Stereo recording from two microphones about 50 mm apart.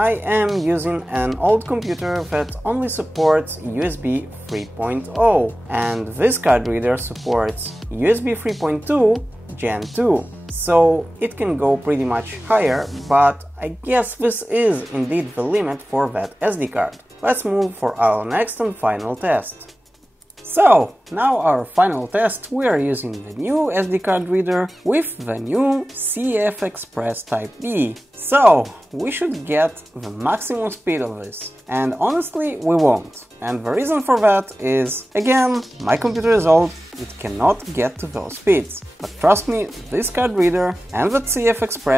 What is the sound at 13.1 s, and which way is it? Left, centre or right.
Speech, right.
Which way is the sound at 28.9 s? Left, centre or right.
Right.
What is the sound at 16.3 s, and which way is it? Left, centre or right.
Speech, right.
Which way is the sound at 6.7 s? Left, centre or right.
Right.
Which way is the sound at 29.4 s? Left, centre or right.
Right.